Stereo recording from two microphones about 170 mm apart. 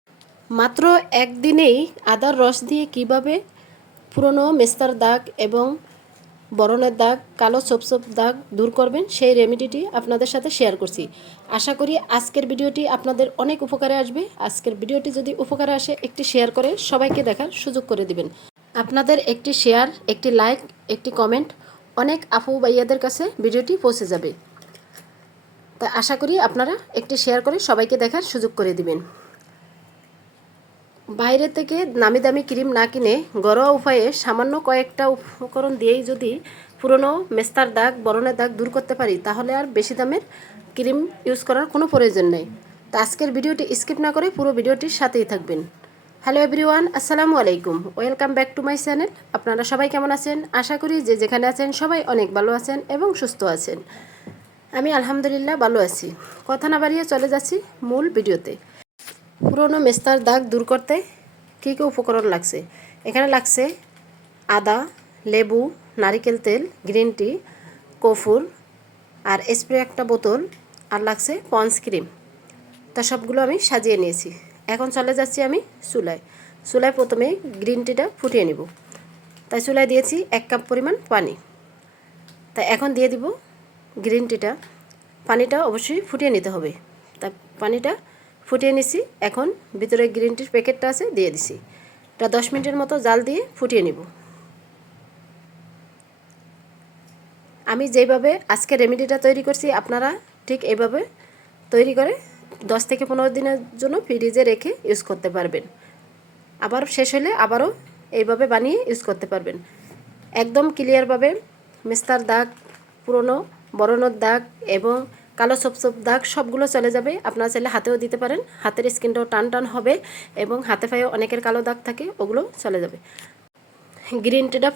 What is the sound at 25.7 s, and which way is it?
A woman's voice, 20° right (ahead or behind).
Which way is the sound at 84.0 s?
15° right (ahead or behind).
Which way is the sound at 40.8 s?
10° right (ahead or behind).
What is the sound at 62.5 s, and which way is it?
A woman's voice, 10° right (ahead or behind).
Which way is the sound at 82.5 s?
10° right (ahead or behind).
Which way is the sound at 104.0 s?
15° right (ahead or behind).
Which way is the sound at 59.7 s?
30° right (ahead or behind).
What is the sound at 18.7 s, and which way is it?
Speech, 50° right (ahead or behind).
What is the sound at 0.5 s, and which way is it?
Speech, 65° right (ahead or behind).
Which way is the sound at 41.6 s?
25° right (ahead or behind).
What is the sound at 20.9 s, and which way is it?
A woman's voice, 30° right (ahead or behind).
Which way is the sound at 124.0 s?
15° right (ahead or behind).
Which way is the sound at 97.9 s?
15° right (ahead or behind).